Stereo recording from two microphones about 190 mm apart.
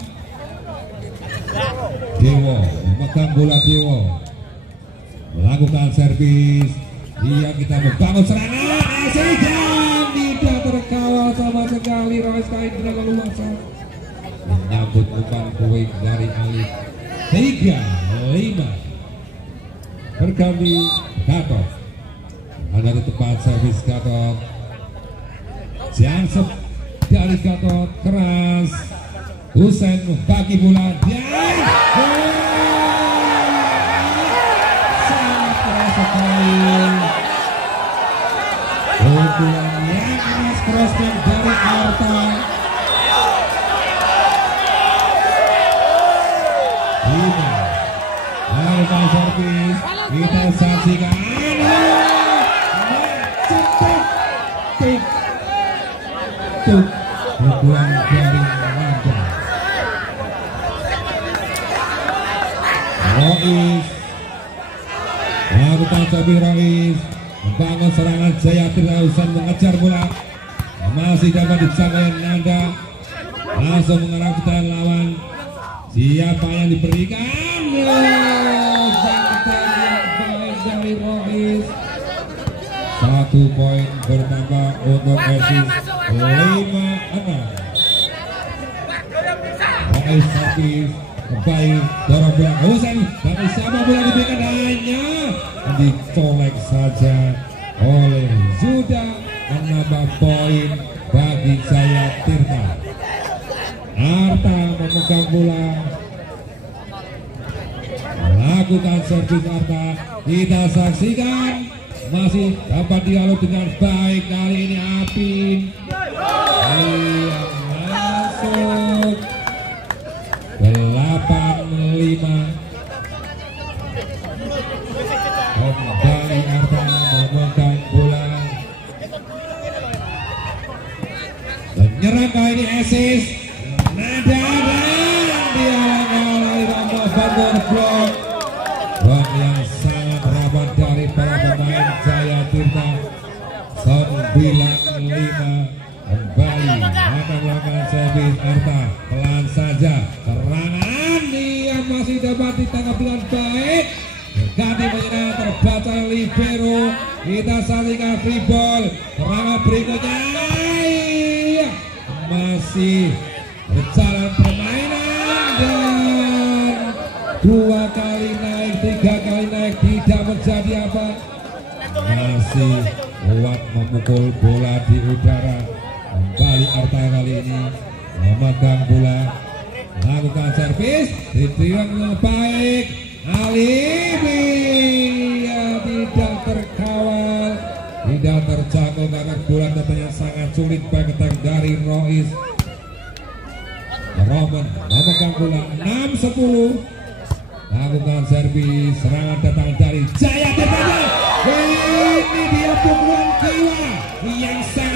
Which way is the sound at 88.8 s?
60° left (ahead or behind).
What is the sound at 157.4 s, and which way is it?
A man's voice, 55° right (ahead or behind).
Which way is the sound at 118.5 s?
30° right (ahead or behind).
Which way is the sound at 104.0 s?
55° right (ahead or behind).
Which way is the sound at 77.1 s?
55° right (ahead or behind).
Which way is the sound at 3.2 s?
55° right (ahead or behind).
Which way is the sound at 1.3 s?
45° left (ahead or behind).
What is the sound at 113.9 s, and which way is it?
Mantra, 55° right (ahead or behind).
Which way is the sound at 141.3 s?
50° left (ahead or behind).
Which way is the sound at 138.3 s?
10° left (ahead or behind).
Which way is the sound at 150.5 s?
55° right (ahead or behind).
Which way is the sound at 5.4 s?
55° right (ahead or behind).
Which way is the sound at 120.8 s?
60° right (ahead or behind).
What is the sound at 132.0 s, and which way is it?
Music, 55° right (ahead or behind).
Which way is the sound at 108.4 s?
55° right (ahead or behind).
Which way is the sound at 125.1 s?
40° left (ahead or behind).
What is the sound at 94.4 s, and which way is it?
A man's voice, 55° right (ahead or behind).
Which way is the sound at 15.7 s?
60° right (ahead or behind).